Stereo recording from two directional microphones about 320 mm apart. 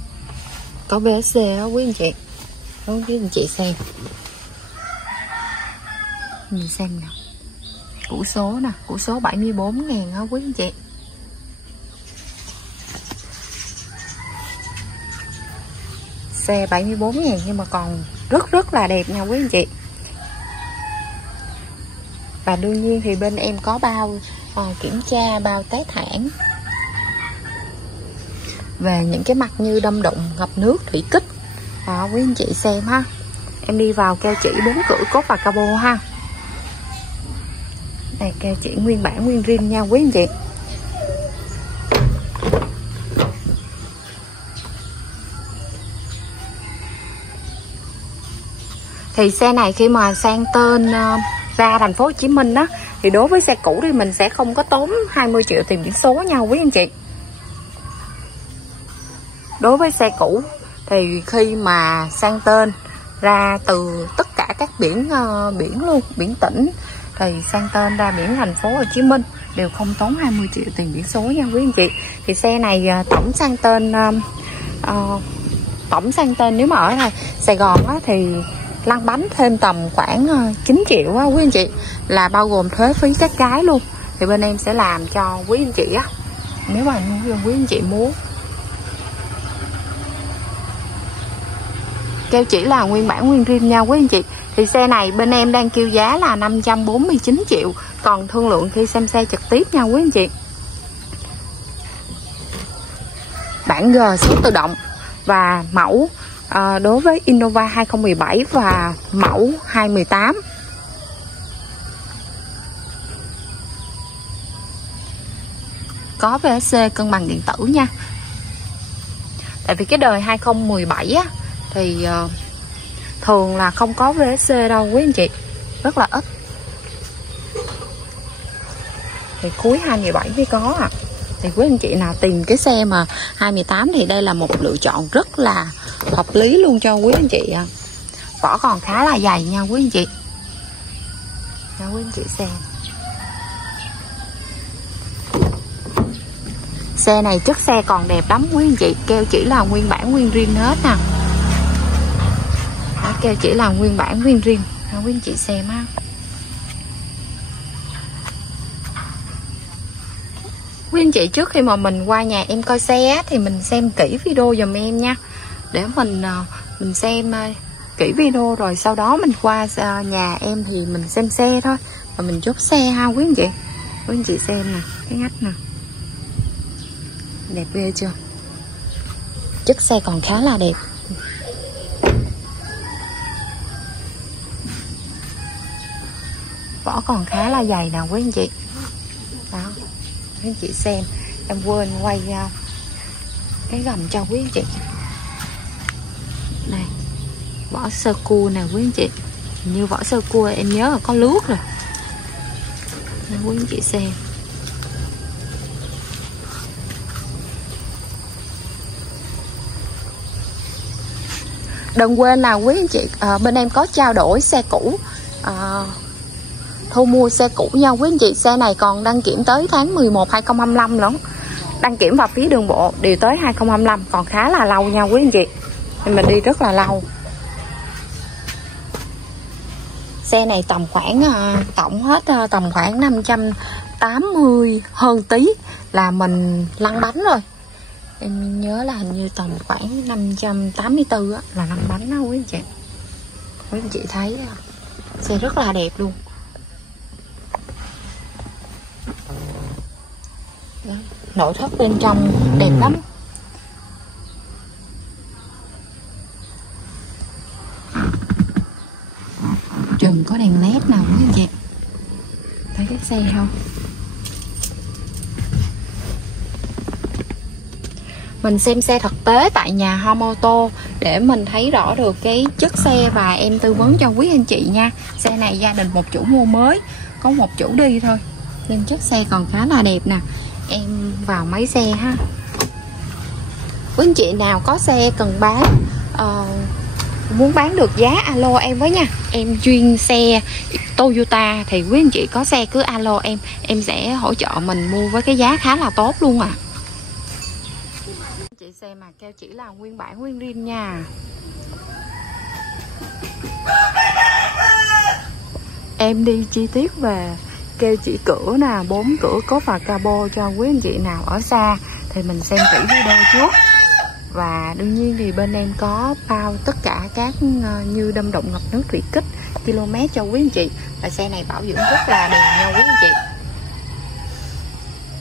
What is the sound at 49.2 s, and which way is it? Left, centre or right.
A woman's voice, centre.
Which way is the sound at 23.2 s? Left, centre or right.
Centre.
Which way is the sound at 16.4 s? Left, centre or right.
Centre.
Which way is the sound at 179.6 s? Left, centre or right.
Centre.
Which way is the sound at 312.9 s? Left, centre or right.
Right.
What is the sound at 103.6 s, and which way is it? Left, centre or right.
Speech, centre.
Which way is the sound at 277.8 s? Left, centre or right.
Right.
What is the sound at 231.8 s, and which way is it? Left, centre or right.
Speech, centre.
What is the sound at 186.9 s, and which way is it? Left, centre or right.
Speech, centre.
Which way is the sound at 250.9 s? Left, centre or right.
Centre.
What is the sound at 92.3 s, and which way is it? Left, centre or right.
Speech, centre.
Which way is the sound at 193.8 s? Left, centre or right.
Centre.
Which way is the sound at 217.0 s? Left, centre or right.
Centre.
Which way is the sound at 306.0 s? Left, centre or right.
Centre.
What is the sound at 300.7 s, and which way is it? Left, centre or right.
Speech, centre.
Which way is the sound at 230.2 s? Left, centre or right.
Centre.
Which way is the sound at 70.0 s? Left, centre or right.
Centre.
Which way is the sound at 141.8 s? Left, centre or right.
Centre.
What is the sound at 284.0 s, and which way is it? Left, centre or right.
A woman's voice, centre.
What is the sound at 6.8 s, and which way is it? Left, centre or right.
Speech, centre.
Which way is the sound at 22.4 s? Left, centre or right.
Centre.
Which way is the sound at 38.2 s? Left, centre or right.
Centre.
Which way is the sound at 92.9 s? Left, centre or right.
Centre.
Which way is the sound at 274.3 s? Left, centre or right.
Right.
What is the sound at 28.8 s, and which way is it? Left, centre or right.
Speech, centre.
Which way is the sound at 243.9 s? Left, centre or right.
Centre.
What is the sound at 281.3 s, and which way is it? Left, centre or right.
Speech, centre.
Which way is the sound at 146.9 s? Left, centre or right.
Centre.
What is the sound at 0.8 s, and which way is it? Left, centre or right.
A woman's voice, right.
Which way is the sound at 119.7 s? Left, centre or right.
Centre.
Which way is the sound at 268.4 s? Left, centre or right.
Centre.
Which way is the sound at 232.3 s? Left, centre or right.
Centre.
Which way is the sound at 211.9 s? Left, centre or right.
Centre.